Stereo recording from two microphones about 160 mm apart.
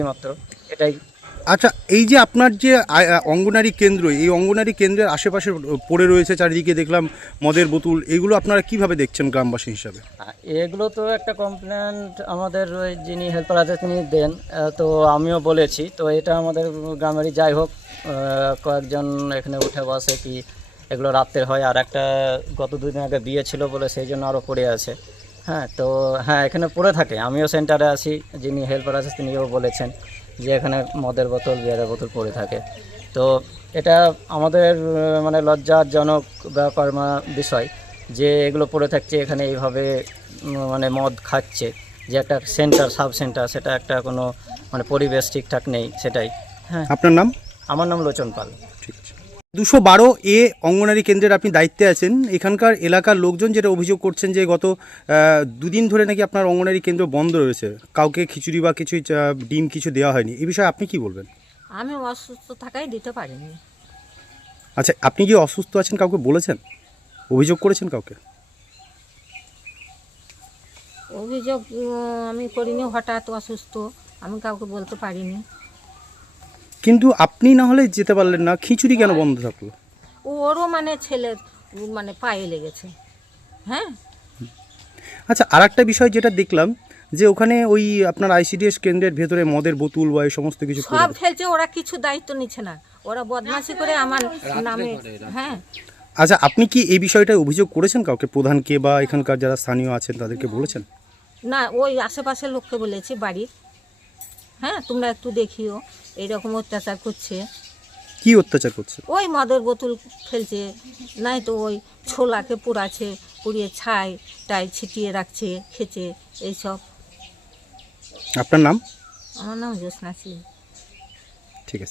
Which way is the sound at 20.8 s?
10° right (ahead or behind).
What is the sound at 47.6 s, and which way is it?
Speech, 15° right (ahead or behind).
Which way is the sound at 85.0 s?
5° right (ahead or behind).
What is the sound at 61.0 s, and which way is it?
Speech, 5° right (ahead or behind).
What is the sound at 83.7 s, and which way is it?
Speech, 5° right (ahead or behind).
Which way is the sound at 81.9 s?
5° right (ahead or behind).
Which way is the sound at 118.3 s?
5° right (ahead or behind).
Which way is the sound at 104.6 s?
5° right (ahead or behind).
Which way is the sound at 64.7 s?
5° right (ahead or behind).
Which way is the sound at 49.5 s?
5° right (ahead or behind).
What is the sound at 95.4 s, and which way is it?
Speech, centre (ahead or behind).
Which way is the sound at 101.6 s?
5° right (ahead or behind).